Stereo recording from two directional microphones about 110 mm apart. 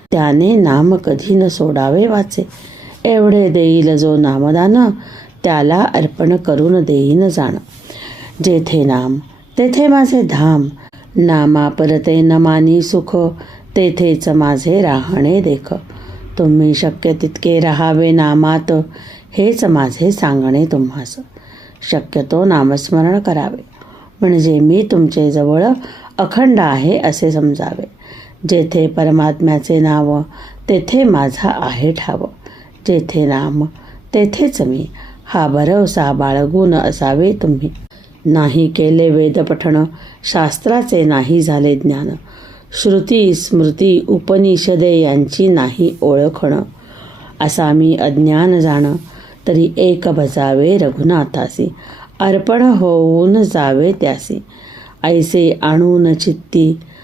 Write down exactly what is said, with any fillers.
त्याने नाम कधी न सोडावे वाचे. एवढे देईल जो नामदान, त्याला अर्पण करून देईन जाण. जेथे नाम तेथे माझे धाम, नामा परते न मानी सुख, तेथेच माझे राहणे देख. तुम्ही शक्य तितके राहावे नामात, हेच माझे सांगणे तुम्हास. शक्यतो नामस्मरण करावे, म्हणजे मी तुमचे जवळ अखंड आहे असे समजावे. जेथे परमात्म्याचे नाव, तेथे माझा आहे ठाव. जेथे नाम तेथेच मी, हा भरवसा बाळगून असावे तुम्ही. नाही केले वेदपठण, शास्त्राचे नाही झाले ज्ञान. श्रुती स्मृती उपनिषदे यांची नाही ओळखण. असा मी अज्ञान जाण, तरी एक भजावे रघुनाथासी. अर्पण होऊन जावे त्यासी. ऐसे आणून चित्ती,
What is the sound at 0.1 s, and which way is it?
Speech, 35° right (ahead or behind).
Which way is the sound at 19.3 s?
40° right (ahead or behind).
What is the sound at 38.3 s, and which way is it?
Speech, 35° right (ahead or behind).